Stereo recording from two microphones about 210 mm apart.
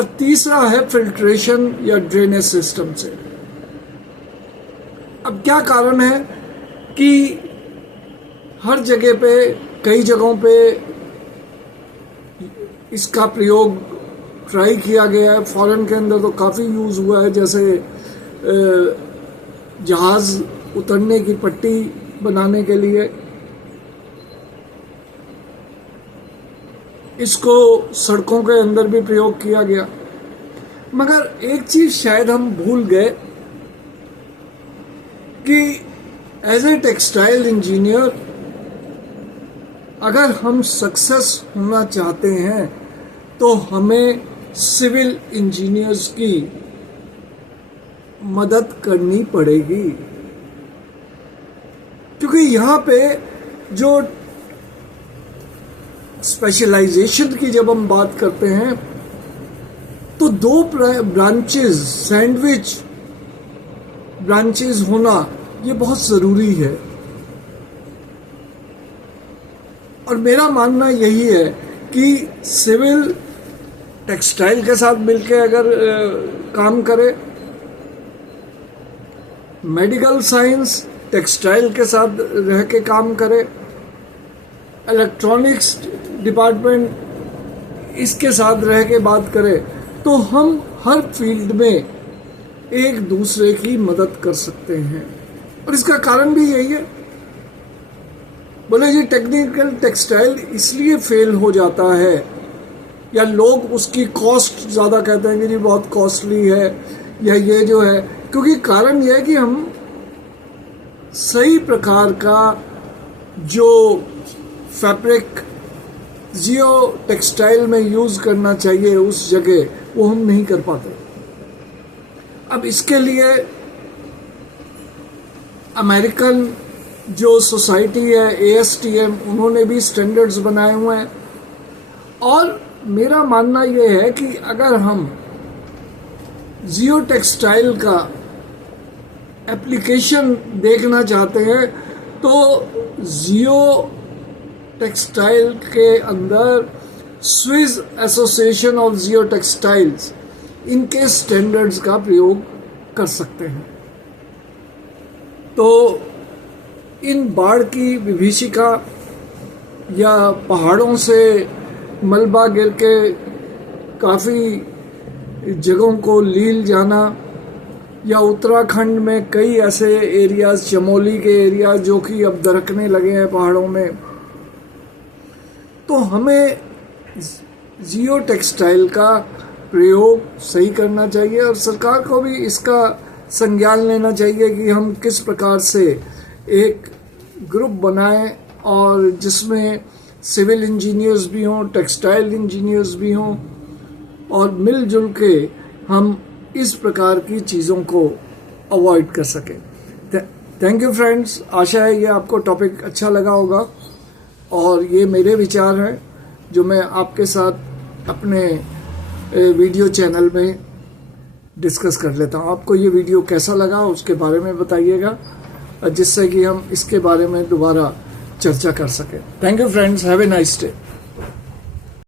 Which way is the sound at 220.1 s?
10° right (ahead or behind).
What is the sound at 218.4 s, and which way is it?
Speech, 15° right (ahead or behind).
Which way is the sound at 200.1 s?
15° right (ahead or behind).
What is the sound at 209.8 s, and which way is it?
Speech, 15° right (ahead or behind).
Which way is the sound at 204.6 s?
15° right (ahead or behind).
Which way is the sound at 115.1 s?
15° right (ahead or behind).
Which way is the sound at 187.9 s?
15° right (ahead or behind).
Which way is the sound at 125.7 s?
20° right (ahead or behind).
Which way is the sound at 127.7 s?
15° right (ahead or behind).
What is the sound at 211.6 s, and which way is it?
Speech, 15° right (ahead or behind).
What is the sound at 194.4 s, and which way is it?
Speech, 15° right (ahead or behind).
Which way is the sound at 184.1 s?
15° right (ahead or behind).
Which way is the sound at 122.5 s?
15° right (ahead or behind).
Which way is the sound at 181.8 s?
15° right (ahead or behind).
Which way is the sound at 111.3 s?
15° right (ahead or behind).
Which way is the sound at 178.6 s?
15° right (ahead or behind).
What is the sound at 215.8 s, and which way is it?
Speech, 15° right (ahead or behind).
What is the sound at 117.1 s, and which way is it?
Speech, 15° right (ahead or behind).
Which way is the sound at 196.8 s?
15° right (ahead or behind).